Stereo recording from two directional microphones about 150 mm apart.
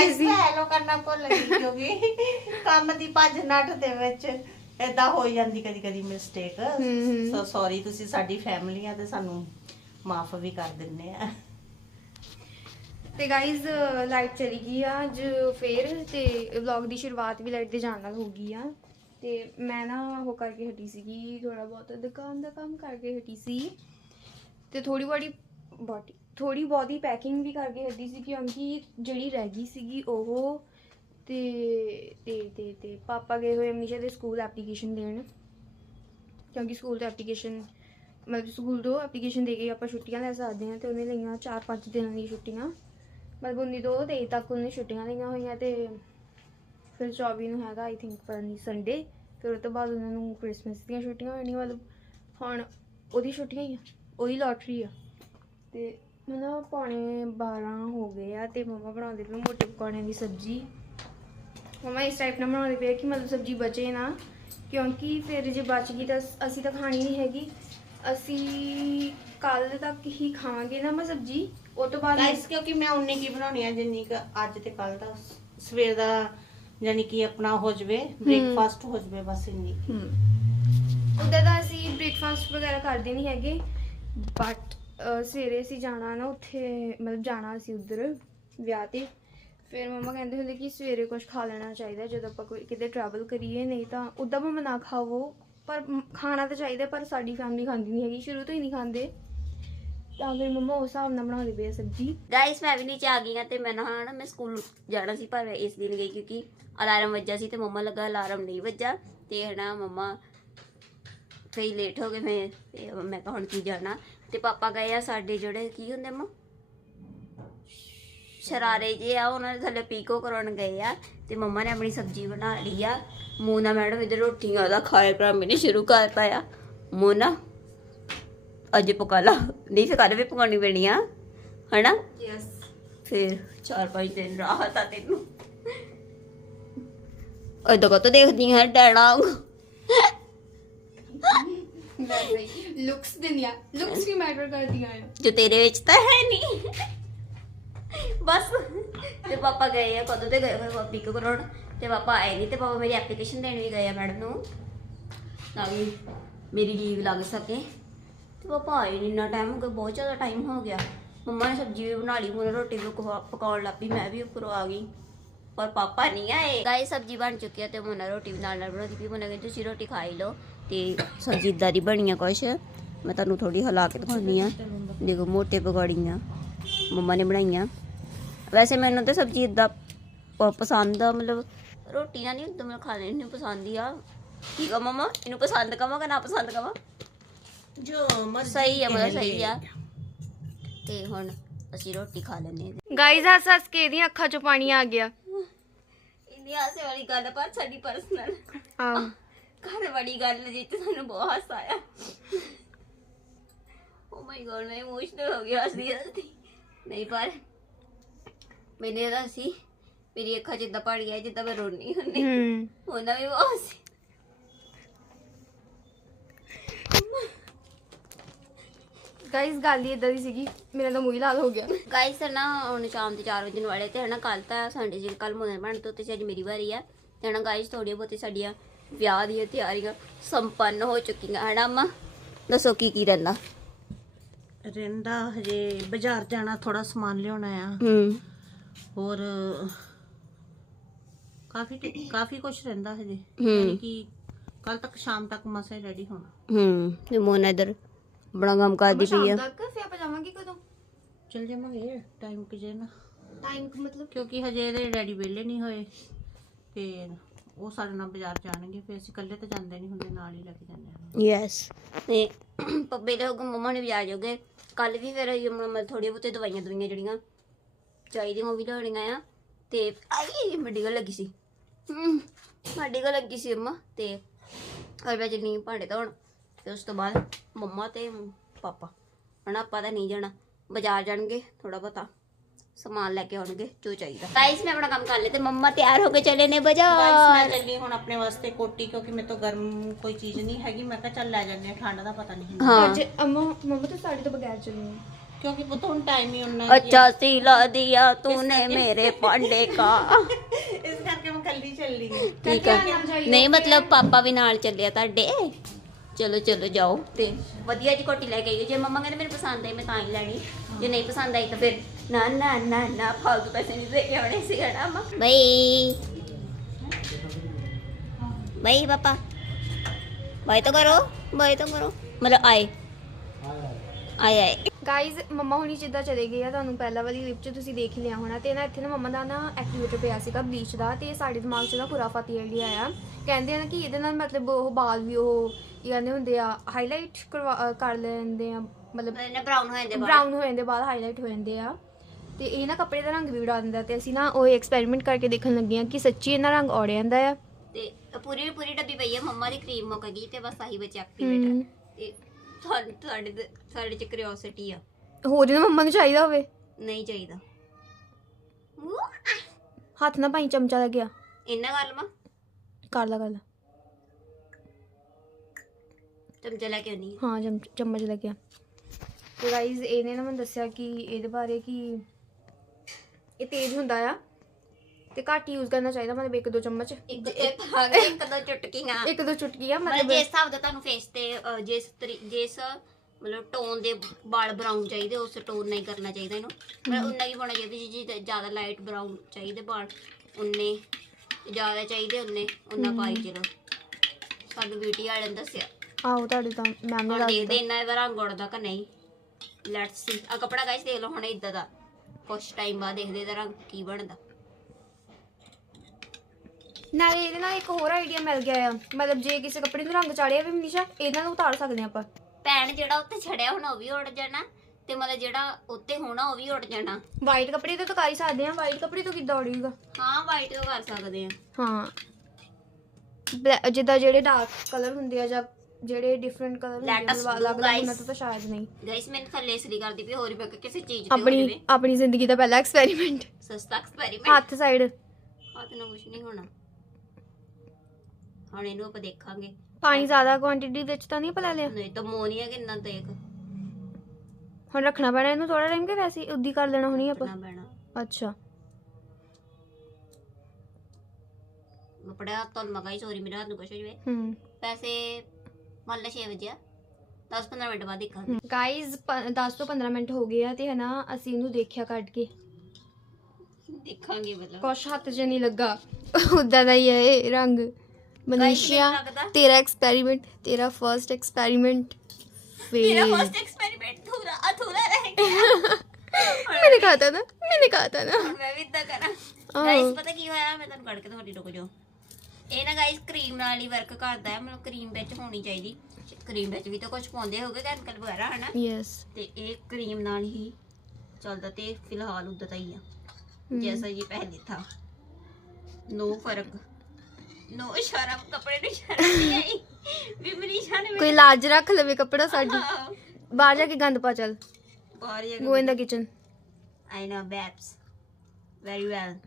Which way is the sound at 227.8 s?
20° right (ahead or behind).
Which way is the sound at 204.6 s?
30° right (ahead or behind).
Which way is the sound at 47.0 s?
10° right (ahead or behind).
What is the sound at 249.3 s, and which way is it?
Speech, 10° right (ahead or behind).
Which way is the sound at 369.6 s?
5° right (ahead or behind).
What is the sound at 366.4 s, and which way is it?
A woman's voice, centre (ahead or behind).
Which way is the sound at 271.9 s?
5° right (ahead or behind).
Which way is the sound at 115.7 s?
20° right (ahead or behind).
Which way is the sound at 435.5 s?
Centre (ahead or behind).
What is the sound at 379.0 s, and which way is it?
A woman's voice, 20° right (ahead or behind).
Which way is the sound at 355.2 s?
15° right (ahead or behind).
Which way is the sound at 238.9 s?
10° right (ahead or behind).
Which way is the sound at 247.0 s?
40° left (ahead or behind).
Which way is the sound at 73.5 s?
10° right (ahead or behind).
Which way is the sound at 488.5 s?
15° left (ahead or behind).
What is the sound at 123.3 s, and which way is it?
A woman's voice, 15° right (ahead or behind).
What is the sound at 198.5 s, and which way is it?
A woman's voice, 15° right (ahead or behind).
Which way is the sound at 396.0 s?
15° left (ahead or behind).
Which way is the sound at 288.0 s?
10° right (ahead or behind).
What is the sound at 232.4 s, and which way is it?
Speech, 20° left (ahead or behind).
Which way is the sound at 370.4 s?
5° right (ahead or behind).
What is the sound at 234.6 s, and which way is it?
Speech, 5° right (ahead or behind).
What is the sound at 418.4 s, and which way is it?
A woman's voice, 20° right (ahead or behind).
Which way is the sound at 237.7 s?
10° left (ahead or behind).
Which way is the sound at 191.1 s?
5° right (ahead or behind).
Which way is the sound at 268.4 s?
5° right (ahead or behind).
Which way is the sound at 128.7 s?
10° left (ahead or behind).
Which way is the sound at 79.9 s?
20° left (ahead or behind).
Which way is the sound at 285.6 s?
25° left (ahead or behind).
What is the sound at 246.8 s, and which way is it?
Speech, 25° left (ahead or behind).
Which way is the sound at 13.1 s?
5° right (ahead or behind).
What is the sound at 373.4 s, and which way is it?
A woman's voice, 10° right (ahead or behind).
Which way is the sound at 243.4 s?
Centre (ahead or behind).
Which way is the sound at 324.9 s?
5° right (ahead or behind).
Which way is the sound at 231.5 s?
25° right (ahead or behind).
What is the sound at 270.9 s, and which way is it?
Speech, 25° right (ahead or behind).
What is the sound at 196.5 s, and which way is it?
A child's voice, 30° right (ahead or behind).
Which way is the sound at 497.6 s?
10° right (ahead or behind).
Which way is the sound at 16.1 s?
Centre (ahead or behind).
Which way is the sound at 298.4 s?
15° left (ahead or behind).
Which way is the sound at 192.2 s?
5° right (ahead or behind).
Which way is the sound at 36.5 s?
10° right (ahead or behind).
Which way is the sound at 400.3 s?
5° right (ahead or behind).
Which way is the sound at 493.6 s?
Centre (ahead or behind).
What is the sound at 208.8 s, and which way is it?
A woman's voice, 25° right (ahead or behind).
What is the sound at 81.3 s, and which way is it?
A woman's voice, 10° right (ahead or behind).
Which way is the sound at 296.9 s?
10° left (ahead or behind).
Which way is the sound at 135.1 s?
5° right (ahead or behind).